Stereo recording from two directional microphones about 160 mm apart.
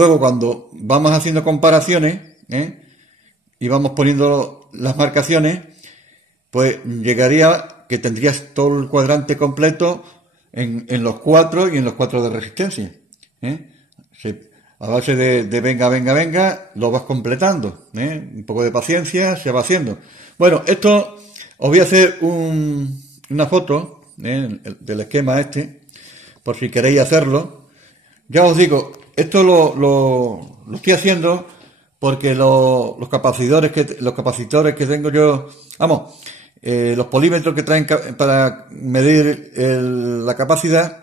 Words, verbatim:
Luego, cuando vamos haciendo comparaciones, ¿eh? y vamos poniendo las marcaciones, pues llegaría que tendrías todo el cuadrante completo en, en los cuatro y en los cuatro de resistencia. ¿eh? Se, a base de, de venga, venga, venga, lo vas completando. ¿eh? Un poco de paciencia, se va haciendo. Bueno, esto os voy a hacer un, una foto ¿eh? del esquema este, por si queréis hacerlo. Ya os digo, esto lo, lo, lo estoy haciendo porque lo, los capacitores que los capacitores que tengo yo, vamos, eh, los polímetros que traen para medir el, la capacidad,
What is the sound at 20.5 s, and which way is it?
Speech, 55° right (ahead or behind).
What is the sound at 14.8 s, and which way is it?
A man's voice, 45° right (ahead or behind).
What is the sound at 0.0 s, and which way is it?
A man's voice, 50° right (ahead or behind).